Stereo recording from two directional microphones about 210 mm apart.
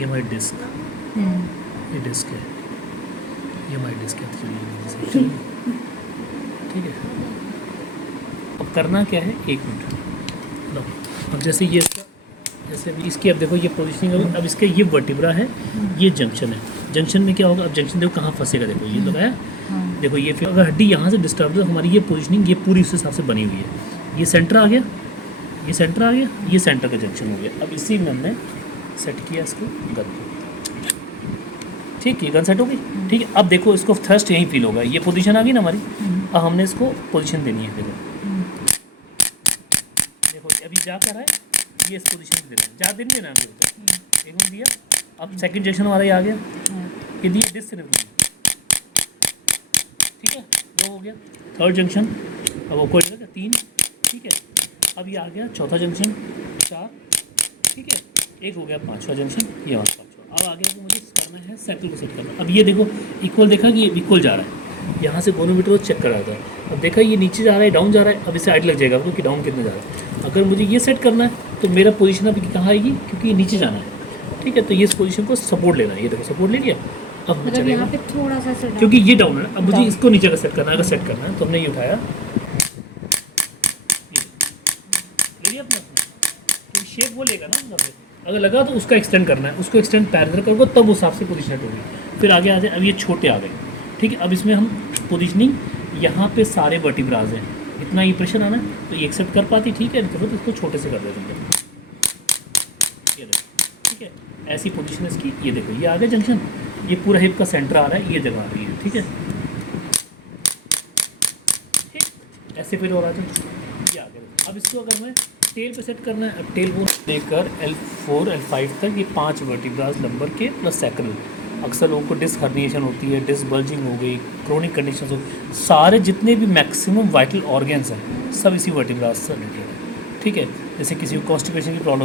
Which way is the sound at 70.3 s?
45° left (ahead or behind).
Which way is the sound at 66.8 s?
50° left (ahead or behind).